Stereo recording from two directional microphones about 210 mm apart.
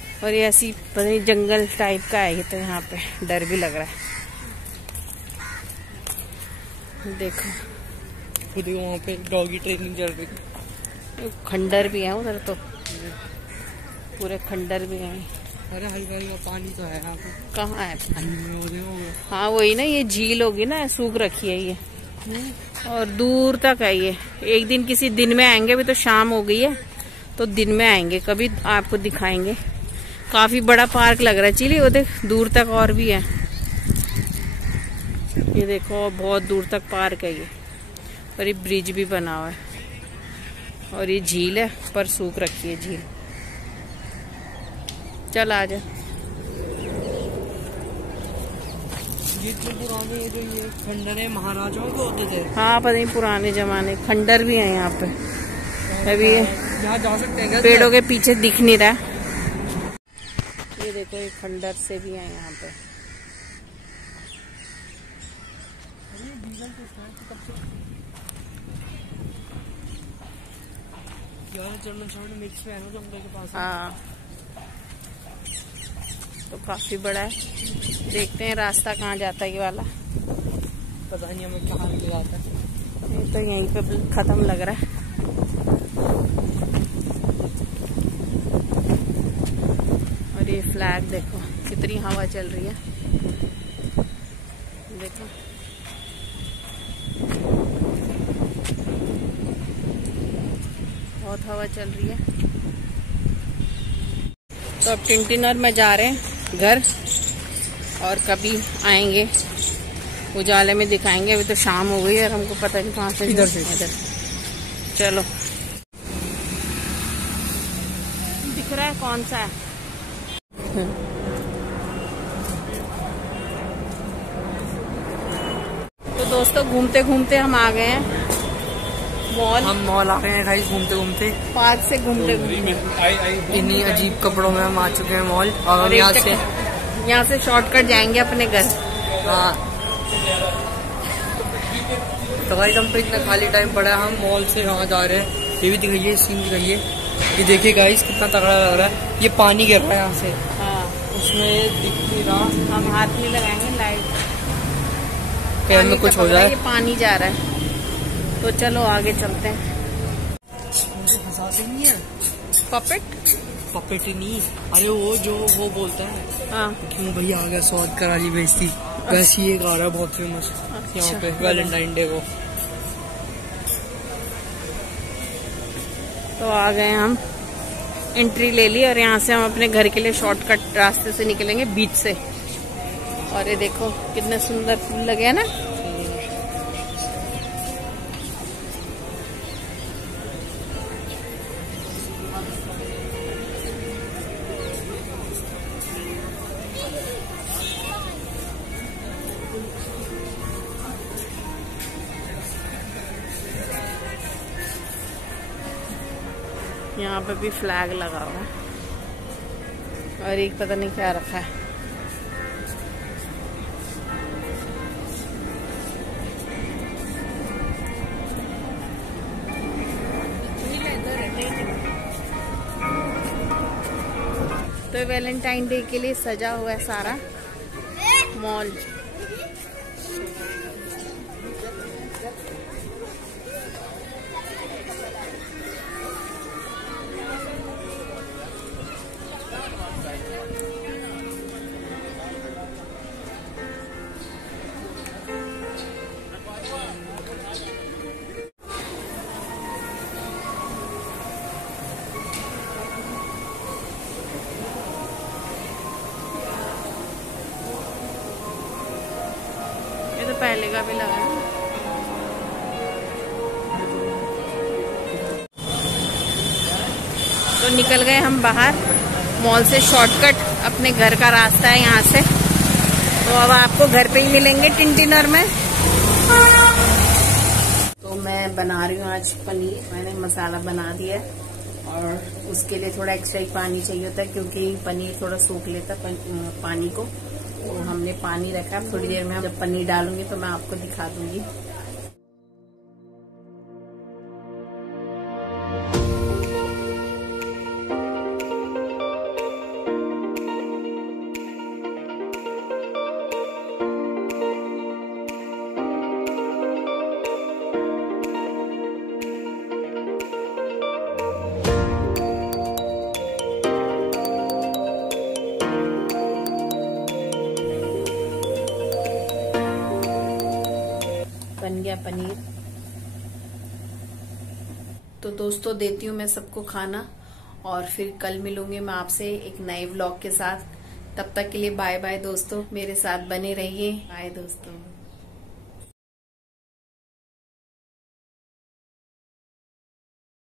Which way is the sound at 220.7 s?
55° right (ahead or behind).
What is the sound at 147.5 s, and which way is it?
A man's voice, 45° right (ahead or behind).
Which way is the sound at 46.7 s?
45° right (ahead or behind).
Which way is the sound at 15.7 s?
45° right (ahead or behind).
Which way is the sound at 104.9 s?
25° right (ahead or behind).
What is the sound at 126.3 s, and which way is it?
Speech, 5° left (ahead or behind).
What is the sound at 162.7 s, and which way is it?
A woman's voice, centre (ahead or behind).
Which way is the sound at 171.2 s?
25° right (ahead or behind).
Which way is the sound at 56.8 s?
55° right (ahead or behind).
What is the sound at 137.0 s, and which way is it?
A woman's voice, 5° left (ahead or behind).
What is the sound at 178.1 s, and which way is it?
A woman's voice, 15° right (ahead or behind).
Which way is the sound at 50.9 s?
35° right (ahead or behind).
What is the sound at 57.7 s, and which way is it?
Speech, 15° right (ahead or behind).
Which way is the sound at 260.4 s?
Centre (ahead or behind).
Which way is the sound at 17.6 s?
Centre (ahead or behind).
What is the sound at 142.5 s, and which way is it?
Speech, 10° right (ahead or behind).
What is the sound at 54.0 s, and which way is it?
Speech, 15° right (ahead or behind).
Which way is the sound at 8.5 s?
40° right (ahead or behind).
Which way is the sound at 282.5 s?
10° right (ahead or behind).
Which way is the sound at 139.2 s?
15° right (ahead or behind).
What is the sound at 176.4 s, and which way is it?
Speech, 10° right (ahead or behind).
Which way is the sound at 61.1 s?
10° right (ahead or behind).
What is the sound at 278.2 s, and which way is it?
A woman's voice, 10° right (ahead or behind).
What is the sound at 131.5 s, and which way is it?
A woman's voice, 15° left (ahead or behind).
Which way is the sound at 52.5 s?
10° right (ahead or behind).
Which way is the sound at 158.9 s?
10° right (ahead or behind).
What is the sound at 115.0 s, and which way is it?
A woman's voice, 5° right (ahead or behind).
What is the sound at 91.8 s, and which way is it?
Speech, centre (ahead or behind).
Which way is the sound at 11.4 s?
Centre (ahead or behind).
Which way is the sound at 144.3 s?
30° right (ahead or behind).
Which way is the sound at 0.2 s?
Centre (ahead or behind).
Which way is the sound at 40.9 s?
Centre (ahead or behind).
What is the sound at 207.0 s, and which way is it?
A woman's voice, 5° right (ahead or behind).